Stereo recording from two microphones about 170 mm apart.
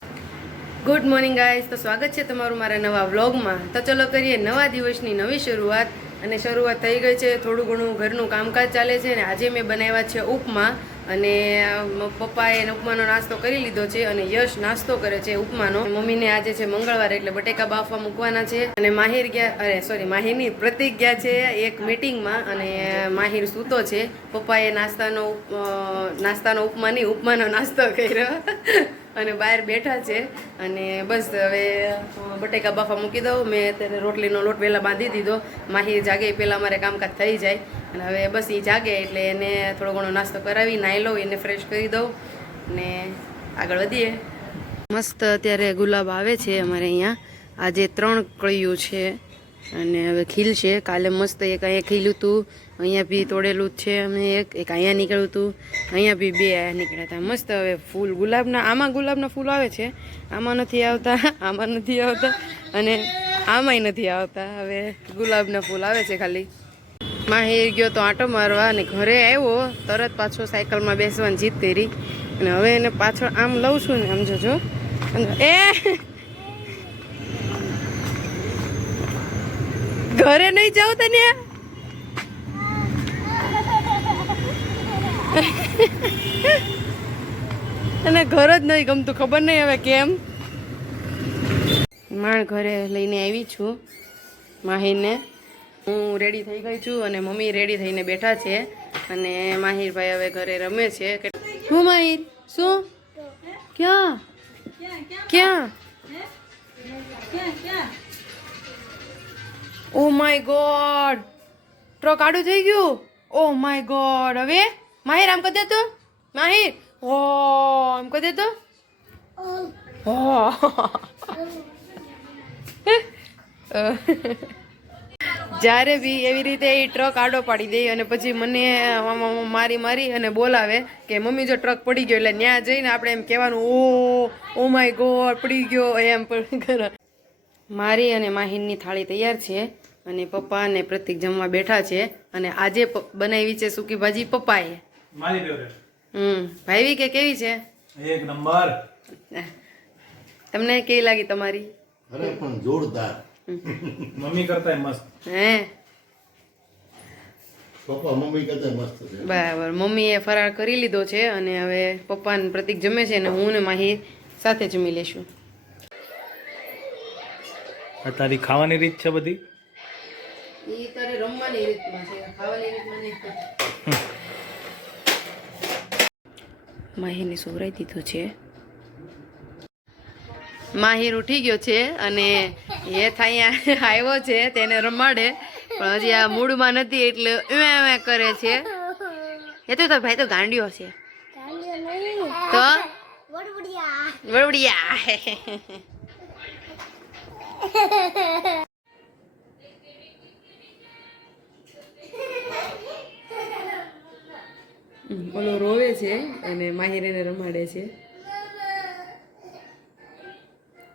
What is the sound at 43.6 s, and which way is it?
A woman's voice, centre (ahead or behind).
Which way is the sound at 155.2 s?
Centre (ahead or behind).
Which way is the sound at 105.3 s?
5° right (ahead or behind).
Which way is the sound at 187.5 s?
5° right (ahead or behind).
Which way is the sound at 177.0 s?
Centre (ahead or behind).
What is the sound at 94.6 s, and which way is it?
Speech, 10° right (ahead or behind).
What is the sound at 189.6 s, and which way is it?
Speech, 10° right (ahead or behind).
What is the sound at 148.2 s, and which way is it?
A man's voice, 25° right (ahead or behind).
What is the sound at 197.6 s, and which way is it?
Laughter, 35° right (ahead or behind).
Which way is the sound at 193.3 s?
35° right (ahead or behind).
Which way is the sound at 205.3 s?
25° left (ahead or behind).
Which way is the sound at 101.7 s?
20° left (ahead or behind).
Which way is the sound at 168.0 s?
15° left (ahead or behind).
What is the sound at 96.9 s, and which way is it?
A woman's voice, centre (ahead or behind).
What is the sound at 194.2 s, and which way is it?
A woman's voice, 5° left (ahead or behind).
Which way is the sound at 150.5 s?
5° right (ahead or behind).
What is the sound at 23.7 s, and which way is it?
A woman's voice, centre (ahead or behind).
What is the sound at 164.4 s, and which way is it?
A woman's voice, 5° right (ahead or behind).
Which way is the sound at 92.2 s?
Centre (ahead or behind).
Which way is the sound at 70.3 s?
20° right (ahead or behind).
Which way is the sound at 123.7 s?
Centre (ahead or behind).